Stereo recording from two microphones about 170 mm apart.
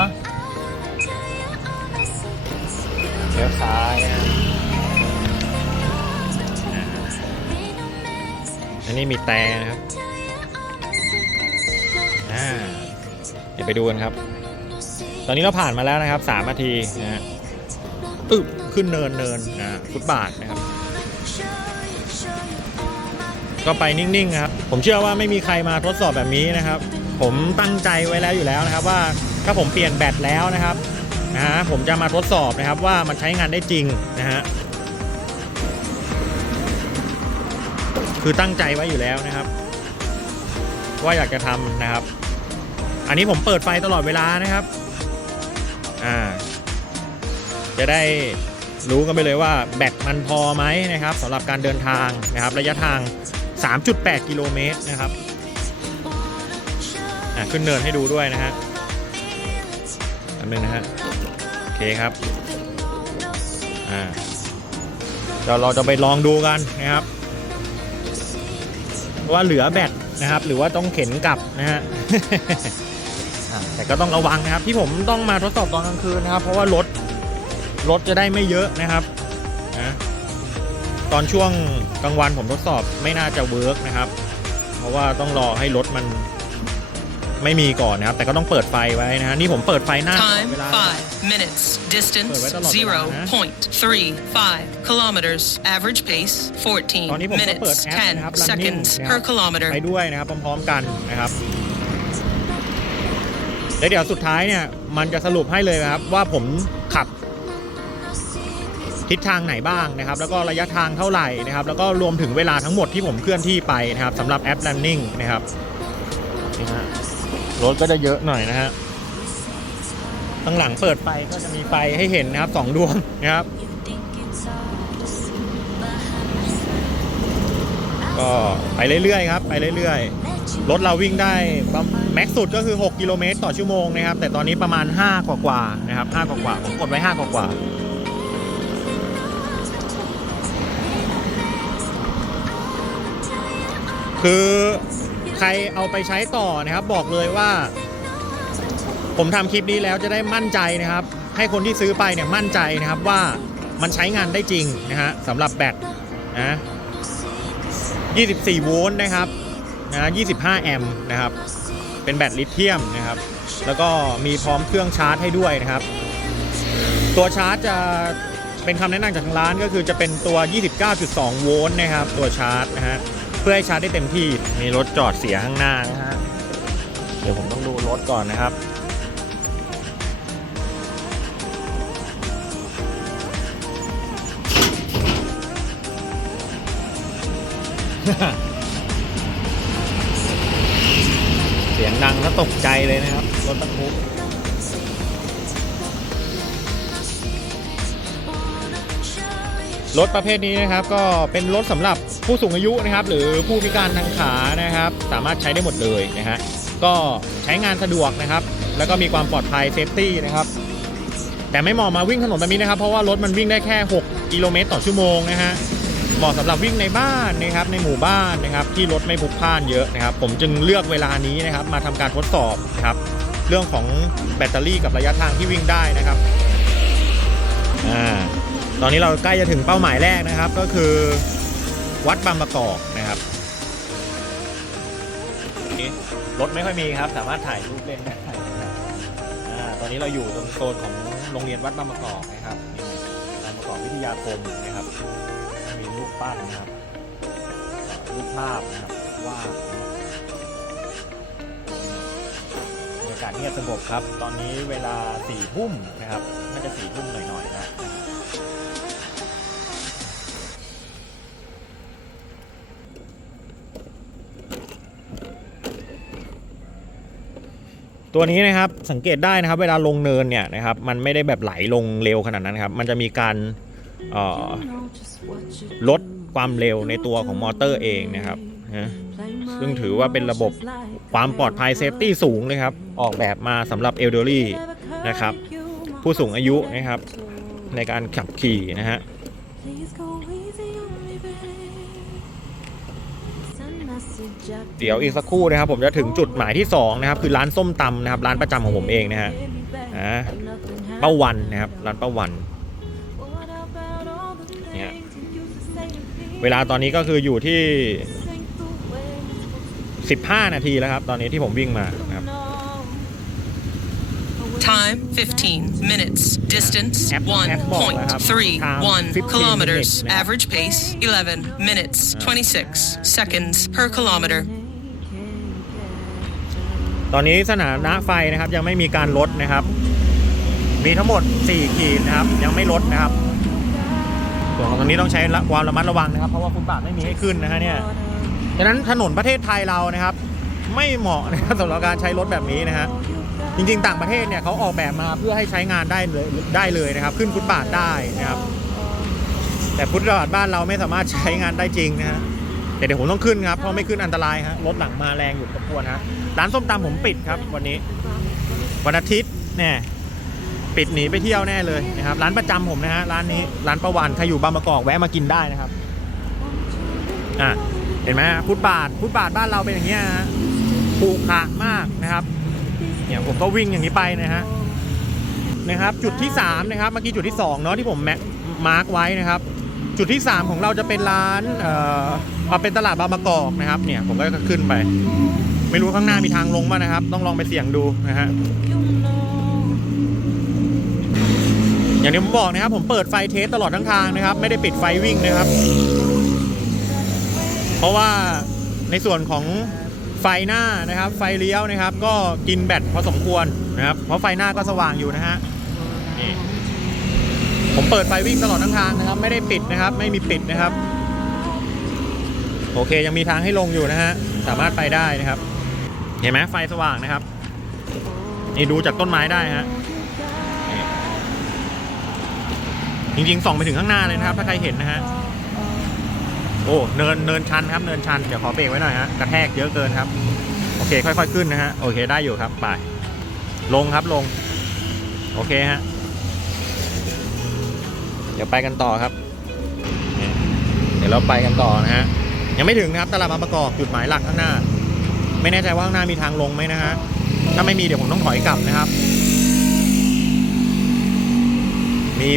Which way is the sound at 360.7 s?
5° right (ahead or behind).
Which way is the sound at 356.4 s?
5° right (ahead or behind).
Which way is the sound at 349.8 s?
5° right (ahead or behind).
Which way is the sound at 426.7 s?
5° right (ahead or behind).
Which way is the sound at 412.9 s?
Centre (ahead or behind).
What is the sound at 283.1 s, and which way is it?
Speech, 15° right (ahead or behind).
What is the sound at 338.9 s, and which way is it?
Speech, 5° left (ahead or behind).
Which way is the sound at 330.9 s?
15° right (ahead or behind).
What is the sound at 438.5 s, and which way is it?
Speech, 5° right (ahead or behind).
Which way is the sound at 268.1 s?
5° right (ahead or behind).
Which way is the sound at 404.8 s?
15° right (ahead or behind).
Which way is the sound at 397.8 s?
Centre (ahead or behind).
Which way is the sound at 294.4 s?
Centre (ahead or behind).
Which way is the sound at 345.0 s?
25° right (ahead or behind).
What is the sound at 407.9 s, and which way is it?
Speech, centre (ahead or behind).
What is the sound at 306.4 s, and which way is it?
Speech, centre (ahead or behind).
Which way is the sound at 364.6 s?
40° left (ahead or behind).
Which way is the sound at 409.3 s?
Centre (ahead or behind).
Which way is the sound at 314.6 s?
Centre (ahead or behind).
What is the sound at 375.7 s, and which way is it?
Speech, 15° right (ahead or behind).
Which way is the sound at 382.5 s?
Centre (ahead or behind).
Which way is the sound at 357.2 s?
10° left (ahead or behind).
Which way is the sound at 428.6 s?
15° right (ahead or behind).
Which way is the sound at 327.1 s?
10° right (ahead or behind).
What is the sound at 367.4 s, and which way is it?
Speech, 10° right (ahead or behind).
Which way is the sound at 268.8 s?
25° left (ahead or behind).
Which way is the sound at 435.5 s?
10° right (ahead or behind).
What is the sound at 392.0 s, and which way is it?
Speech, 5° right (ahead or behind).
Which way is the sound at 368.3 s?
10° right (ahead or behind).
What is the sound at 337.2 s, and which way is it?
Speech, 5° left (ahead or behind).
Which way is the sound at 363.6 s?
10° right (ahead or behind).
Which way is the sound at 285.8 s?
Centre (ahead or behind).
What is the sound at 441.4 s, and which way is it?
Speech, 15° right (ahead or behind).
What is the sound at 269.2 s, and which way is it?
Speech, 5° left (ahead or behind).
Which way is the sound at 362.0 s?
10° left (ahead or behind).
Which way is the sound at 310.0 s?
5° right (ahead or behind).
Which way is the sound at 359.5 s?
10° left (ahead or behind).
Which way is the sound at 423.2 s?
5° right (ahead or behind).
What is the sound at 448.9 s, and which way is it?
Vehicle, 90° right.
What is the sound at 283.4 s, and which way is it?
Speech, 5° right (ahead or behind).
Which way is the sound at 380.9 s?
5° right (ahead or behind).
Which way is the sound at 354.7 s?
50° left (ahead or behind).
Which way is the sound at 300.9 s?
5° right (ahead or behind).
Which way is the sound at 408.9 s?
20° right (ahead or behind).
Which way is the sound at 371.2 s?
10° right (ahead or behind).